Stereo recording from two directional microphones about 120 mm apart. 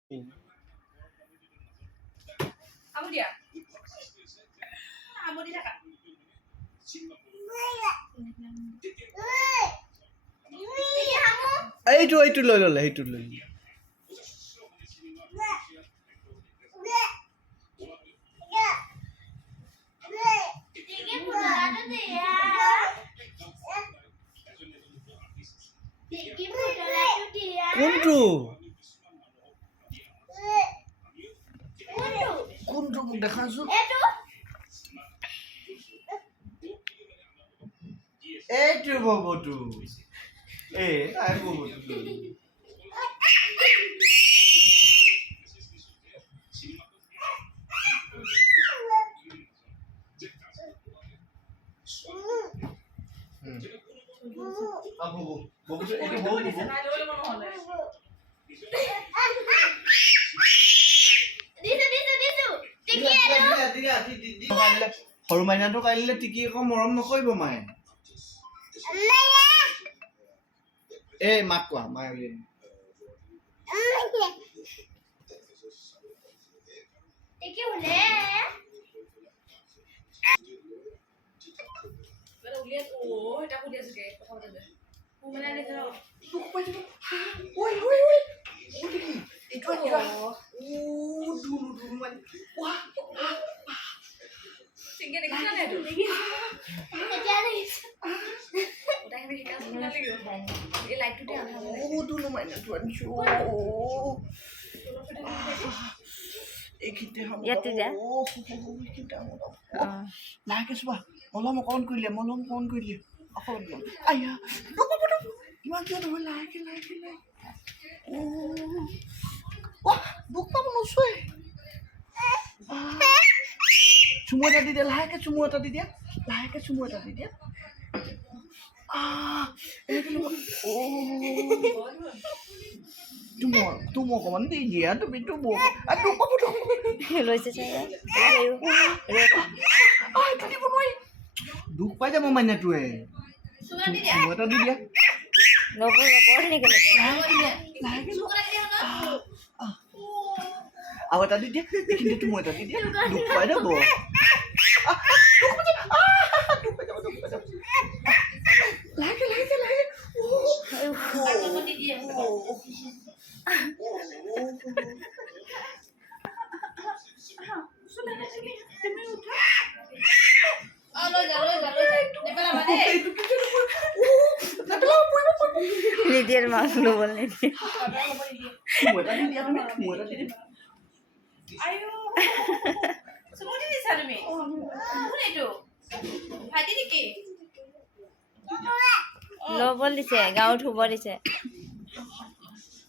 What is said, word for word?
Kamu dia? Kamu dia kan? এইটো এইটো লৈ ললে এইটো লৈ কোনটো কোনটো দেখাছো এইটো ববটো এ আই ববটো আবু ববটো এটা ববু দিছে না বলে মনে হলো দিছে দিছে দিছো টিকি আনো দিয়া দি দি দি সৰু মাইনাটো কাইলে টিকি একো মৰম নকৰিব মায়ে এ মাক কোৱা মায়ে টিকি হলে Pero ulihat oh, এটা কই আছে কে কথা বলতে দে ও মানে দেখো ওই ওই ওই ও দেখি এটা এটা ও দুলু দুলু মানে ওয়া সিঙ্গে দেখছ না তো দেখি এটা দেখছ ওটা আমি এটা শুনা লাগিও এই লাইটটো আনা ও দুলু মানে টুনচু ও একিতে হাম ইয়াতে যা ও কিটা মলো না কেসবা মলম কোন কইলে মলম কোন কইলে এখন আয়া ডুকু ডুকু ইমান কি হল লাগে লাগে লাগে ও ওয়া বুকটা নসই চুমুটা দি দে লাগে চুমুটা দি দে লাগে চুমুটা দি দে আ এগুলো ও তুমো তুমো কোন দি দিয়া তুমি তুমো আ ডুকু ডুকু লইছে চাই রে আই তুই বনই দুখ পাই যাব মাইনাটোৱে সুগা দি দিয়া সুগা দি দিয়া নব বড় নি গলে লাগে সুগা দি দিয়া না আও এটা দি দিয়া কিন্তু তুমি এটা দি দিয়া দুখ পাই যাব দুখ পাই যাব দুখ পাই যাব লাগে লাগে লাগে ও আর দি দিয়া ও সুনা তুমি তুমি উঠা Alo, alo, alo. Nepala mane. Nepala poi poi. Lidiar maslo bolne. Muda ni dia me, muda ni. Ayo. Semua ni sana me. Mana itu? Hadi dike. Lo bol dice, gaut hubor dice.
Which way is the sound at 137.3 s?
5° left (ahead or behind).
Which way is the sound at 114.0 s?
25° right (ahead or behind).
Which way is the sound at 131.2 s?
25° right (ahead or behind).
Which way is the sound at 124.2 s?
25° left (ahead or behind).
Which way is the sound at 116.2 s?
25° right (ahead or behind).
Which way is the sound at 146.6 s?
25° right (ahead or behind).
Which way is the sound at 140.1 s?
5° left (ahead or behind).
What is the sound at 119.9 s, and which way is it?
A child's voice, 35° left (ahead or behind).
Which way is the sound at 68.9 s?
35° right (ahead or behind).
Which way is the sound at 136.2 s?
15° right (ahead or behind).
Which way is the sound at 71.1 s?
55° left (ahead or behind).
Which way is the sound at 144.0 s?
15° right (ahead or behind).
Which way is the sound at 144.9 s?
25° right (ahead or behind).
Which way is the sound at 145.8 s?
25° right (ahead or behind).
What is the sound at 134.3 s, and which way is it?
A child's voice, 25° right (ahead or behind).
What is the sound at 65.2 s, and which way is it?
A man's voice, 20° left (ahead or behind).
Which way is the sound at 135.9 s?
35° right (ahead or behind).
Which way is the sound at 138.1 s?
25° right (ahead or behind).